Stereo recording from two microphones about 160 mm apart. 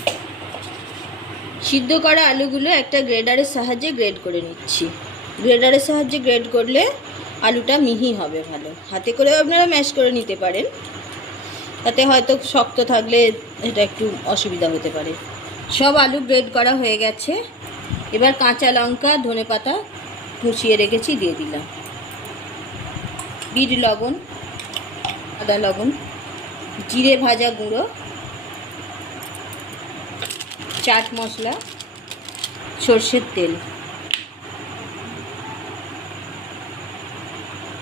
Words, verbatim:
সিদ্ধ করা আলুগুলো একটা গ্রেডারের সাহায্যে গ্রেড করে নিচ্ছি। গ্রেডারের সাহায্যে গ্রেড করলে আলুটা মিহি হবে ভালো। হাতে করে আপনারা ম্যাশ করে নিতে পারেন, তাতে হয়তো শক্ত থাকলে এটা একটু অসুবিধা হতে পারে। সব আলু গ্রেড করা হয়ে গেছে। এবার কাঁচা লঙ্কা, ধনেপাতা কুচিয়ে রেখেছি দিয়ে দিলাম, বিট লবণ, আদা লবণ, জিরে ভাজা গুঁড়ো, চাট মশলা, সর্ষের তেল।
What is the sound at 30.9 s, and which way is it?
A woman's voice, 45° left (ahead or behind).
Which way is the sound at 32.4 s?
35° left (ahead or behind).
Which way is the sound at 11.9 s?
45° left (ahead or behind).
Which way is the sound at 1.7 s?
55° left (ahead or behind).